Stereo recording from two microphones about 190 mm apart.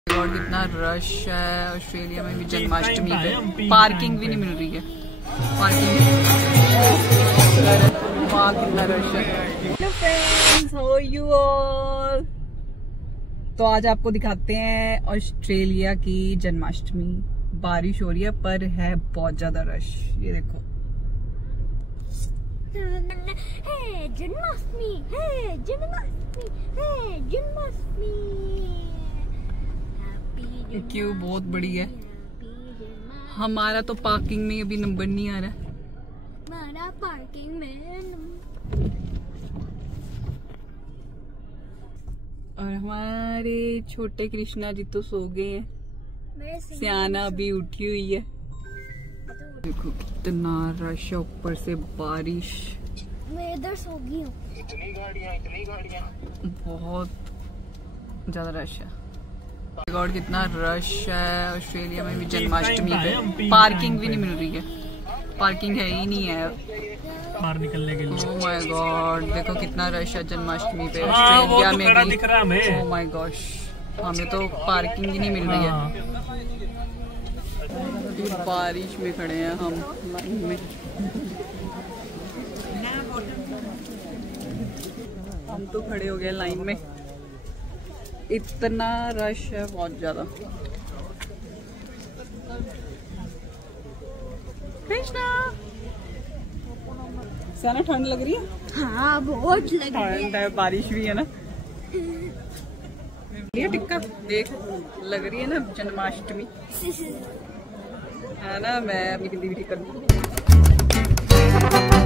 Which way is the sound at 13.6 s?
20° right (ahead or behind).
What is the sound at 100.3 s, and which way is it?
A woman's voice, 10° right (ahead or behind).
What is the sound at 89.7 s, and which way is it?
Speech, 5° right (ahead or behind).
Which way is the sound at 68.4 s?
Centre (ahead or behind).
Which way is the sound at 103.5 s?
5° right (ahead or behind).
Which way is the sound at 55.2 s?
50° left (ahead or behind).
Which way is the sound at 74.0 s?
5° left (ahead or behind).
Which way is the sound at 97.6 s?
30° left (ahead or behind).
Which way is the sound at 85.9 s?
10° right (ahead or behind).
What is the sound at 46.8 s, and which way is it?
Speech, 30° right (ahead or behind).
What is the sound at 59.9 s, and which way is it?
Speech, 5° left (ahead or behind).